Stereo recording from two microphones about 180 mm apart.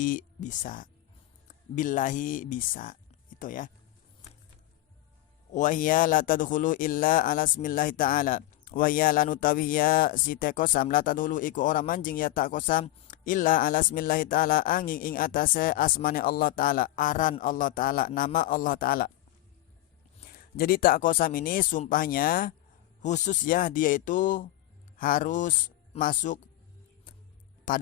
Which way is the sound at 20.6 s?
55° left (ahead or behind).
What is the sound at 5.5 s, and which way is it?
Speech, 45° left (ahead or behind).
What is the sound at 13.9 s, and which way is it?
Speech, 50° left (ahead or behind).